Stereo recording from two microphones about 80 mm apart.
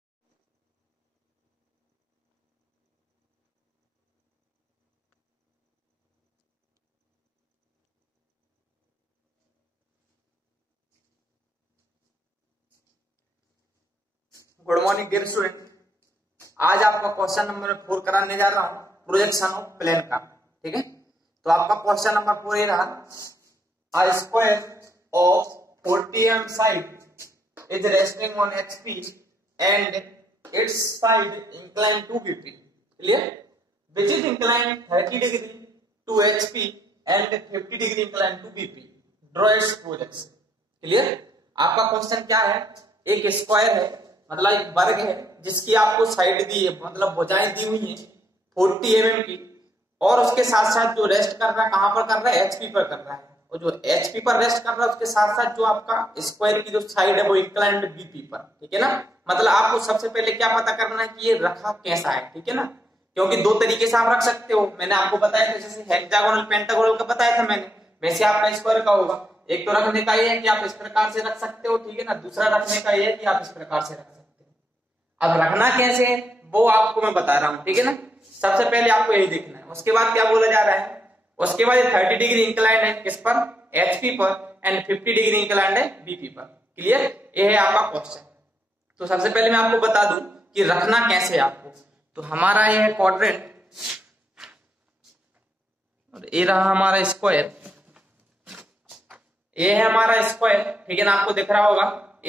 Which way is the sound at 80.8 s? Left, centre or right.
Centre.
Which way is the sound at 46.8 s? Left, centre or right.
Right.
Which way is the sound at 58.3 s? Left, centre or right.
Centre.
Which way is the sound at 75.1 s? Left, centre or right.
Centre.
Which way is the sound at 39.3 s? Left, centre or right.
Right.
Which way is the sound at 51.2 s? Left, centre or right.
Right.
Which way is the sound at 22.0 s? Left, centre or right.
Right.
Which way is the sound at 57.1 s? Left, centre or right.
Right.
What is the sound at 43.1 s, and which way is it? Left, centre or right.
A man's voice, right.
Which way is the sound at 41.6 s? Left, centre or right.
Right.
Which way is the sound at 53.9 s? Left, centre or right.
Right.